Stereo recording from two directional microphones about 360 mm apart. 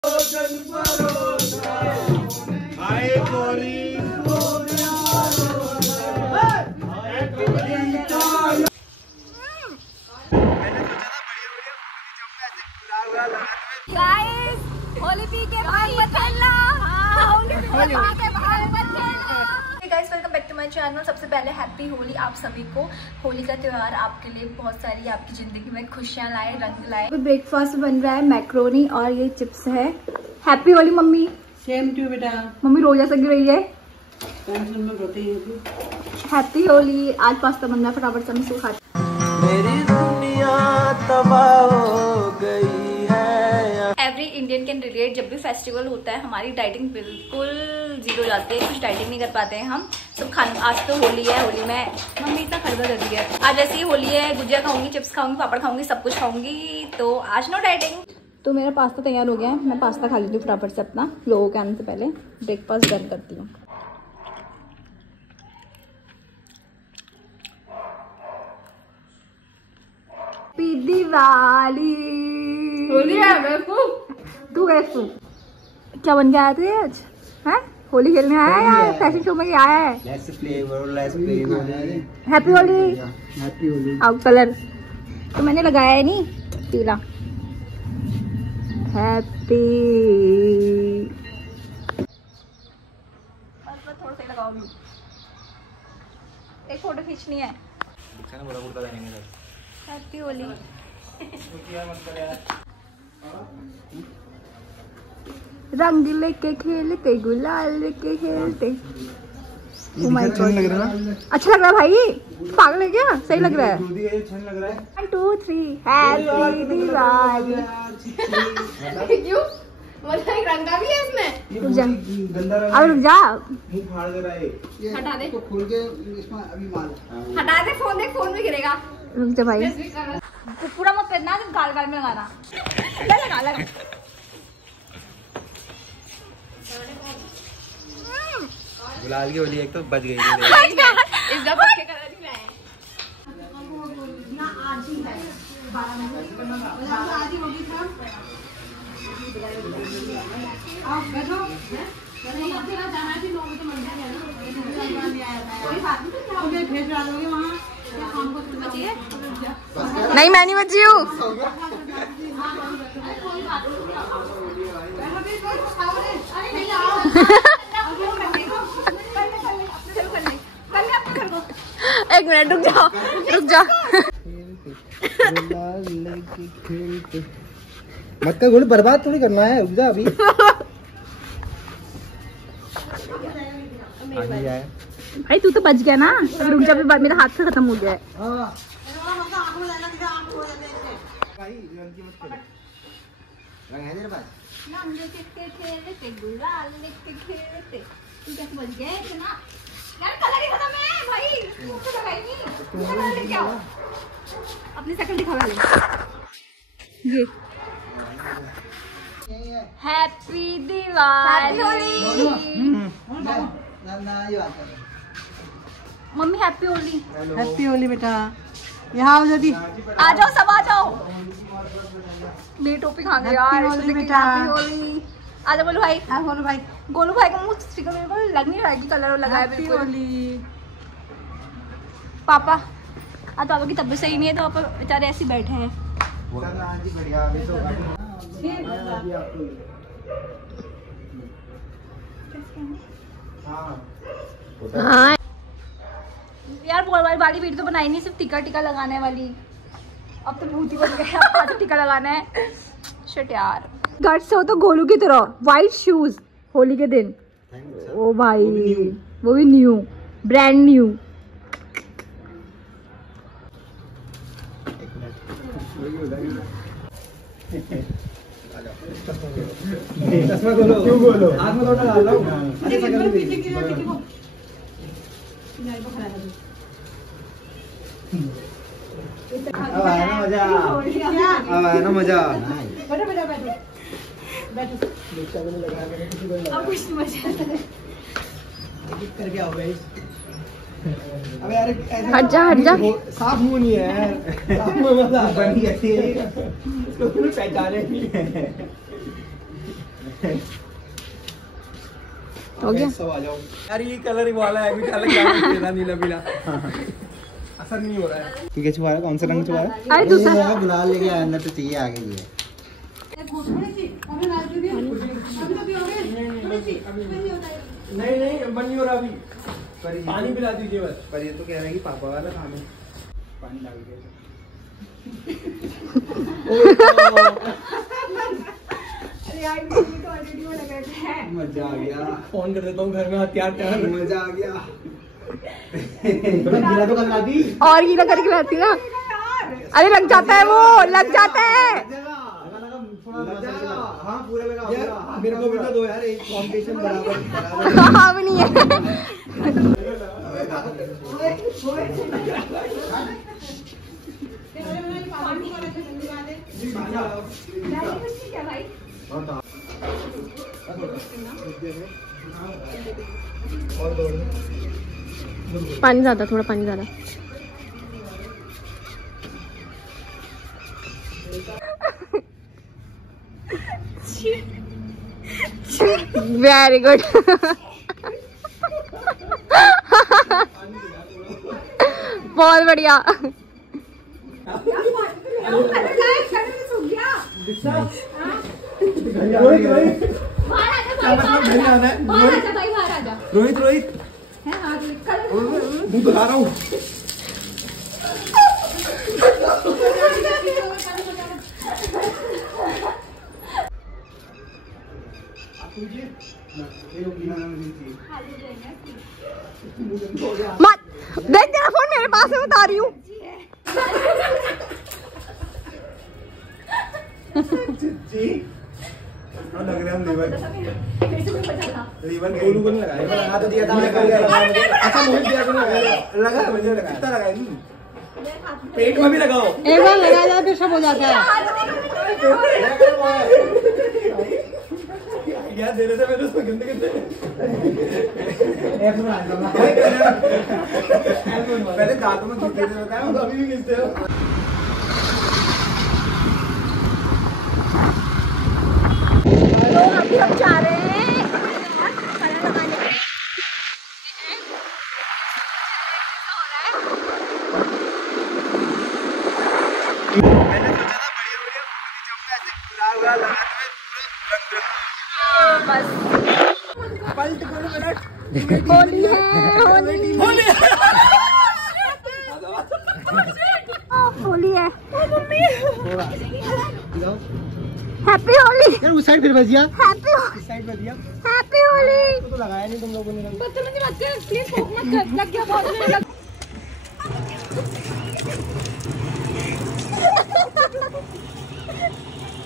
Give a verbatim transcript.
हाय गोरी guys Holi P के भाग मत खेलना। हाँ होली पी के भाग मत खेलना। Guys welcome back to my channel. सबसे पहले हैप्पी होली आप सभी को। होली का त्योहार आपके लिए बहुत सारी आपकी जिंदगी में खुशियां लाए, रंग लाए। ब्रेकफास्ट बन रहा है मैक्रोनी और ये चिप्स है। Happy Holi mummy. Same to बेटा। मम्मी रोजा सक रही है। हैप्पी होली। आज पास्ता बन रहा है, फटाफट से हम इसको खाते। मेरी दुनिया तबाह हो गई। Every Indian can relate. जब भी फेस्टिवल होता है हमारी डाइटिंग बिल्कुल जीरो जाती है, कुछ डाइटिंग नहीं कर पाते हैं हम सब। खान आज तो होली है, होली में मम्मी इतना खरीदा कर रही है। आज ऐसी होली है, गुजिया खाऊंगी, चिप्स खाऊंगी, पापड़ खाऊंगी, सब कुछ खाऊंगी, तो आज नो डाइटिंग। तो मेरा पास्ता तैयार हो गया है, मैं पास्ता खा लेती हूँ फटाफट से अपना। लोगों के आने से पहले ब्रेकफास्ट डन करती हूँ। दिवाली होली है तू कैसे क्या बन के आया तू आज? हैं होली खेलने आया है या फैशन शो में आया है? Let's play let's play happy Holi. Happy Holi. Out colour तो मैंने लगाया है नहीं, पीला। हैप्पी बस बस थोड़ा सा लगाओ भी। एक फोटो खींचनी है। दिखाना बड़ा कुर्ता देने में। हैप्पी होली। रंग लेके खेलते, गुलाल लेके खेलते। अच्छा लग रहा है। अच्छा लग रहा है भाई, पागल है क्या? सही लग रहा है। One two three happy Diwali. क्यों मतलब एक रंगा भी है इसमें? रुक जा अब, रुक जा। मुंह फाड़ दे रहा है। हटा दे खोल के इसमें अभी मार। हटा दे फोन, देख फोन में गिरेगा। रुक जा भाई, तो पूरा मत करना, गाल गाल में लगाना। लगा लगा गुलाल की होली एक तो बच गई। इस दफा के कलर नहीं लाए ना। आज ही है बारह मिनट आज ही होगी था। आप बैठो नहीं अब तेरा जाना थी नौ बजे मंदिर है ना। कोई बात नहीं, तो मुझे भेज डालोगे वहां शाम को। तुम बचिए? नहीं मैं नहीं बची हूँ। एक मिनट रुक जाओ, रुक जाओ। मत कर गोली, बर्बाद थोड़ी करना है। रुक जा अभी। भाई तू तो बच गया ना, रुक जा। अभी मेरा हाथ से खत्म हो गया है। रंग है तेरे पास? बच गए ना यार, कलर ही खत्म है भाई। तो लगाई नहीं अपनी शक्ल दिखा ले। ये happy Diwali. Mummy happy Holi. Happy Holi बेटा। यहाँ आओ जल्दी, आ जाओ सब आ जाओ। मेरी टोपी खा गई यार। हैप्पी होली। आ जाओ बोलो भाई। हाँ बोलो भाई। गोलू भाई का मुँह स्टिकर मेरे को लग नहीं रहा है कि कलर लगाया बिल्कुल। पापा आज पापा की तबीयत सही नहीं है तो पापा बेचारे ऐसे बैठे हैं। हाँ यार बोल वाली वीडियो तो बनाई नहीं, सिर्फ टीका टीका लगाने वाली। अब तो भूत ही बन गया, अब तो टीका लगाना है। शिट यार। गट्स से हो तो गोलू की तरह व्हाइट शूज होली के दिन। ओ भाई वो भी न्यू, ब्रांड न्यू। एक मिनट चश्मा खोलो क्यों बोलो हाथ में थोड़ा डाल लो अरे सकल पीछे की ना पीछे को किनारे पर खड़ा कर दो अब आया ना मजा अब आया ना मजा बैठो बैठो बैठो बैठो देखता भी नहीं लगा मैंने किसी को अब कुछ मजा एडिट करके आओ गाइस अबे यार हट जा हट जा साफ मुंह नहीं है साफ मुंह मजा बनी कैसी है इसको तुम पहचाने नहीं हो गया सब आ जाओ यार ये कलर ही वाला है अभी अलग क्या तेरा नीला पीला असर नहीं हो रहा है ठीक है छुआ कौन सा रंग छुआ है अरे दूसरा गुलाल लेके आया अंदर तो चाहिए आगे ये नहीं नहीं बन नहीं हो रहा अभी पानी पिला दीजिए बस पर ये तो कह रहा है कि पापा वाला काम है पानी डाल के अरे यार ये तो ऑलरेडी वो लगा है मजा आ गया फोन कर देता हूँ घर में हथियार तैयार मजा आ गया गिला तो कर दी और गीला करके बैठती ना अरे लग जाता है वो लग जाता है हाँ पूरा लगा मेरे को भी तो दो यार एक कॉम्पिटिशन बराबर हाँ भी नहीं है पानी ज्यादा थोड़ा पानी ज्यादा वेरी गुड बहुत बढ़िया रोहित रोहित मैं बुला रहा हूँ मत देख तेरा फोन मेरे पास है बता रही हूँ लग रहा है लीवर लीवर गोलू को नहीं लगाया लगा तो दिया था अच्छा मुझे दिया तो लगा मुझे लगा कितना लगाया नहीं पेट में भी लगाओ एक बार लगा जाए फिर सब हो जाता है यार देने से मैंने उसको गंदे गंदे पहले दांतों में खींचते थे बताया अभी भी खींचते हो तो अभी हम जा रहे हैं खाना लगाने के लिए मैंने सोचा था बढ़िया बढ़िया जब ऐसे गुलाल गुलाल लगा बस पलट करो मिनट होली है होली होली होली है हैप्पी होली यार उस साइड फिर बजिया happy Holi side बजिया happy Holi तो लगाया नहीं तुम लोगों ने बदतमीजी मत कर प्लीज मत कर लग गया बहुत लग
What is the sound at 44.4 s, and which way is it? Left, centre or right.
A woman's voice, centre.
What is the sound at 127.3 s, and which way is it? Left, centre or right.
A woman's voice, centre.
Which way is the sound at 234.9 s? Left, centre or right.
Centre.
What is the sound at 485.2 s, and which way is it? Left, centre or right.
Speech, centre.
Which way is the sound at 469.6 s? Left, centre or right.
Left.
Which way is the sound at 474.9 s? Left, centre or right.
Centre.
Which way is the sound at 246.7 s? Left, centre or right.
Centre.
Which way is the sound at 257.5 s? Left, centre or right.
Centre.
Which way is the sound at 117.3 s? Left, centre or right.
Centre.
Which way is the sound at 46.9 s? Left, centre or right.
Centre.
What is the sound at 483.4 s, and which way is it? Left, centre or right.
Speech, left.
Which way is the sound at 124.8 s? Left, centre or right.
Centre.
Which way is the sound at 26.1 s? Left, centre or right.
Right.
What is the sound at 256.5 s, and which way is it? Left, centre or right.
A woman's voice, centre.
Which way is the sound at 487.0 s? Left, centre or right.
Centre.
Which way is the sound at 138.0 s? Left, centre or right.
Centre.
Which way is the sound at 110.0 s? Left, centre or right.
Centre.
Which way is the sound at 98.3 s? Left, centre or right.
Centre.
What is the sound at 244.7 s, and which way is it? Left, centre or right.
Speech, centre.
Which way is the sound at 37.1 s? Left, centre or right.
Centre.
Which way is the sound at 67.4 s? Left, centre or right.
Centre.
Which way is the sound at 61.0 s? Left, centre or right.
Centre.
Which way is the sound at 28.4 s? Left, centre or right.
Centre.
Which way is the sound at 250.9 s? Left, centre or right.
Centre.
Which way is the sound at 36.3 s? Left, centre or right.
Centre.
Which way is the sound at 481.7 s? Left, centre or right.
Centre.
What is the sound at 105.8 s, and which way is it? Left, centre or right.
Speech, centre.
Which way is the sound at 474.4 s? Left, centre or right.
Centre.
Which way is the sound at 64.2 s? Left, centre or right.
Centre.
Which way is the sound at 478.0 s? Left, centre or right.
Centre.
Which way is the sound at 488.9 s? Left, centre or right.
Centre.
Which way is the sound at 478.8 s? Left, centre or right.
Centre.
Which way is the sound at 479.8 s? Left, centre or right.
Centre.